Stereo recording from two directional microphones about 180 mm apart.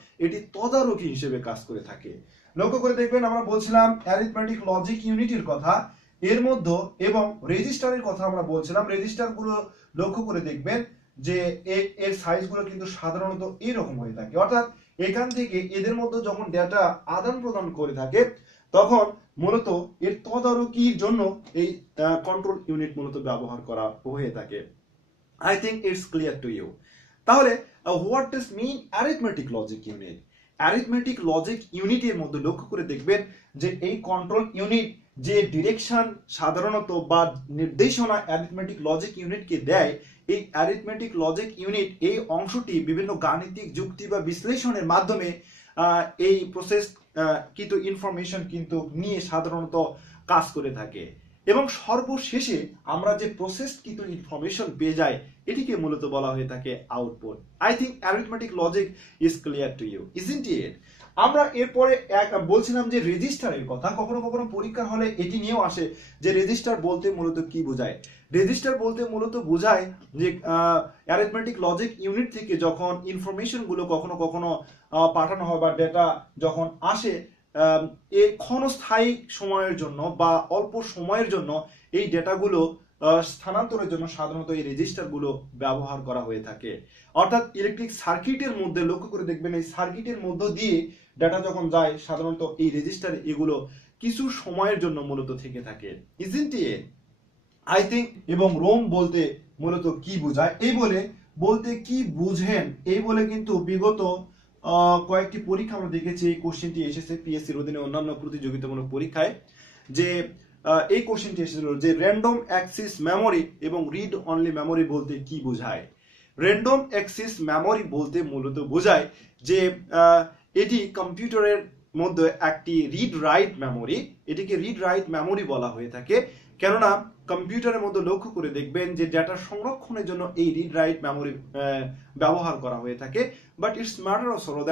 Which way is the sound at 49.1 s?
15° left (ahead or behind).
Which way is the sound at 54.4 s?
10° left (ahead or behind).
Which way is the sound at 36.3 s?
15° left (ahead or behind).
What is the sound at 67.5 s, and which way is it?
Speech, 10° left (ahead or behind).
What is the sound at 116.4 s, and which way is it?
Speech, 5° left (ahead or behind).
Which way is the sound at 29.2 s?
15° left (ahead or behind).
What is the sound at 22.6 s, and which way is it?
Speech, 15° left (ahead or behind).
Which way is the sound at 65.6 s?
15° left (ahead or behind).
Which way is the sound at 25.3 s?
15° left (ahead or behind).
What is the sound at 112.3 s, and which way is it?
Speech, 15° left (ahead or behind).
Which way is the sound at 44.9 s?
15° left (ahead or behind).